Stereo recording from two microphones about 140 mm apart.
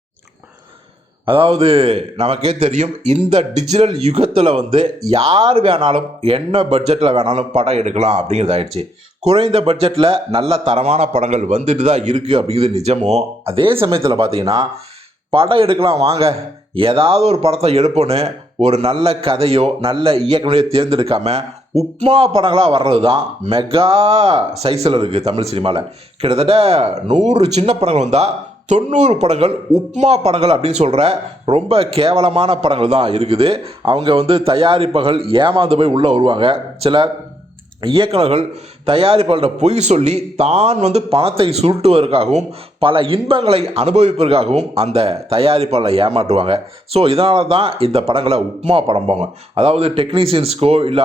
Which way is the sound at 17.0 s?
50° right (ahead or behind).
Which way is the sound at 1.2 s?
40° right (ahead or behind).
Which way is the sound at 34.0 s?
45° right (ahead or behind).